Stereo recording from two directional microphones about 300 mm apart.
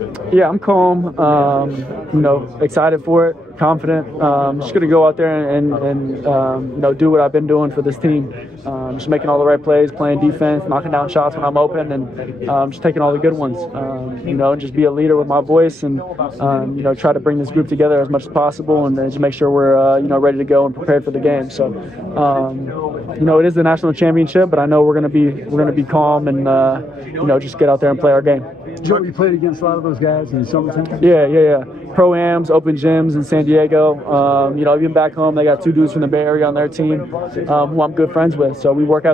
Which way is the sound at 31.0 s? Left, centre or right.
Centre.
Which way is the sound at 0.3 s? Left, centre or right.
Centre.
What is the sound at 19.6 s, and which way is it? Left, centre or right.
A man's voice, centre.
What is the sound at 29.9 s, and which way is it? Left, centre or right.
A man's voice, centre.